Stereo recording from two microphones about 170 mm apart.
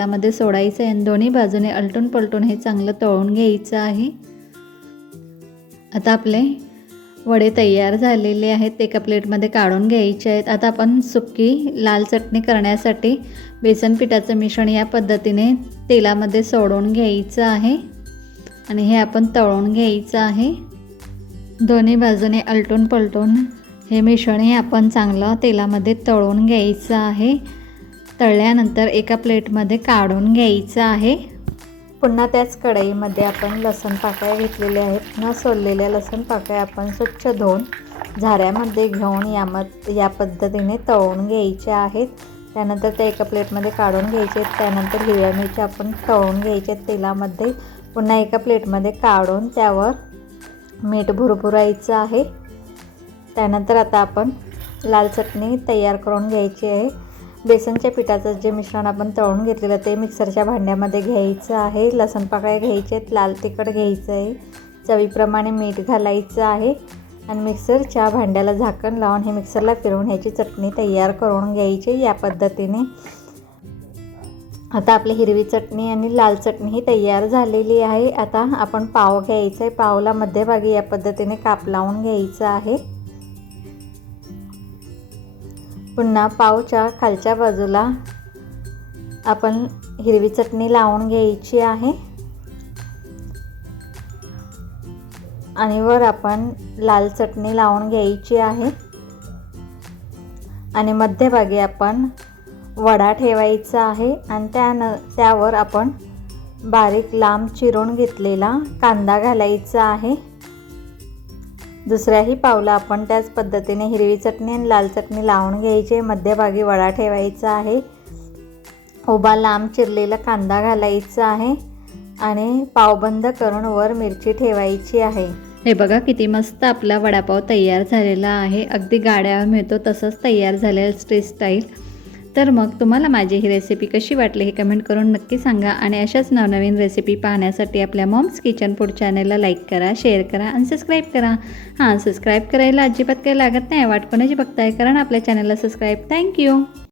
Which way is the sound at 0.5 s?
25° left (ahead or behind).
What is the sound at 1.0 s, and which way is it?
A woman's voice, 35° left (ahead or behind).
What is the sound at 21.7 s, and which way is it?
A woman's voice, 30° left (ahead or behind).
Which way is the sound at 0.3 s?
40° left (ahead or behind).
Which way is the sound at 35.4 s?
25° left (ahead or behind).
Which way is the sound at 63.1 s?
25° left (ahead or behind).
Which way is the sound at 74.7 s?
25° left (ahead or behind).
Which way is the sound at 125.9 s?
30° left (ahead or behind).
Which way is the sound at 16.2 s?
40° left (ahead or behind).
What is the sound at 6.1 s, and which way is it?
A woman's voice, 30° left (ahead or behind).